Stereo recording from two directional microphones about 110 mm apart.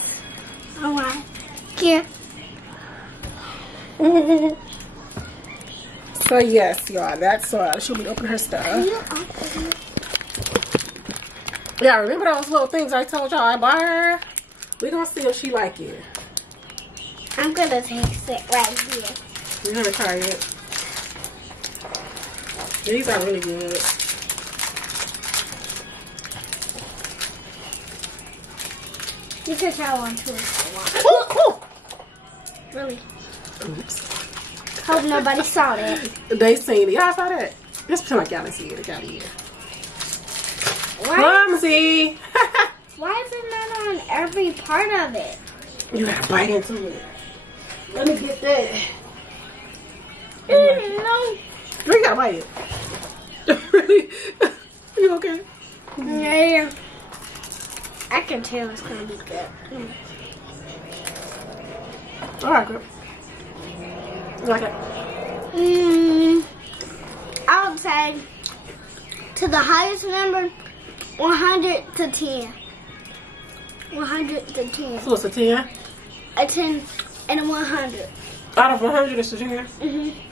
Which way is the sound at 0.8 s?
15° left (ahead or behind).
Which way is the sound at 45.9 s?
15° left (ahead or behind).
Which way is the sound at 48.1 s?
15° left (ahead or behind).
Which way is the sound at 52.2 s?
15° right (ahead or behind).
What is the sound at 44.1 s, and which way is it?
A child's voice, 15° right (ahead or behind).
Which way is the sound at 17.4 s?
10° right (ahead or behind).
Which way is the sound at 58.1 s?
10° right (ahead or behind).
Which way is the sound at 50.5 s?
20° right (ahead or behind).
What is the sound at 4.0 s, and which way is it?
Speech, 15° right (ahead or behind).